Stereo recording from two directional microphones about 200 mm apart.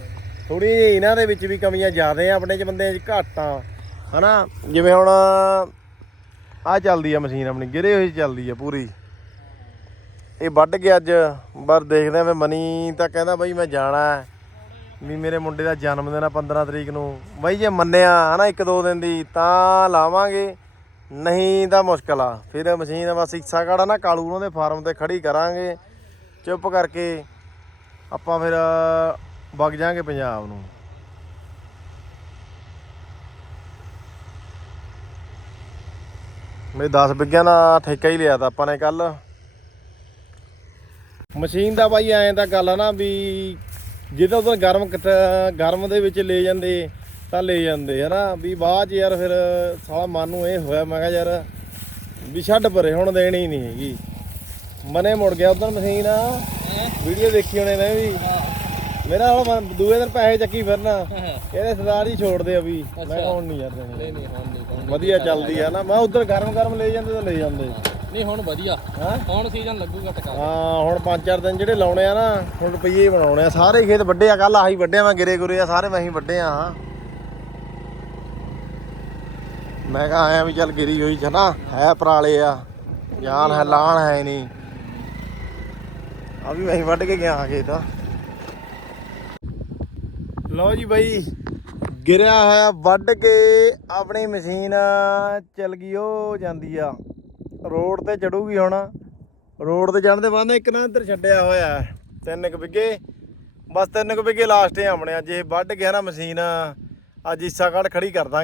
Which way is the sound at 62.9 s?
15° right (ahead or behind).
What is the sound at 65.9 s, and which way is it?
A man's voice, centre (ahead or behind).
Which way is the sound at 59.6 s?
35° right (ahead or behind).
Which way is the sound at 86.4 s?
5° left (ahead or behind).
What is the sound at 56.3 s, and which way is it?
Speech, 30° right (ahead or behind).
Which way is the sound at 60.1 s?
10° right (ahead or behind).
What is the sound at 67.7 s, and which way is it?
Speech, 20° right (ahead or behind).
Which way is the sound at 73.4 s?
20° left (ahead or behind).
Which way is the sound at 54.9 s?
10° right (ahead or behind).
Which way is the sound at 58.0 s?
35° right (ahead or behind).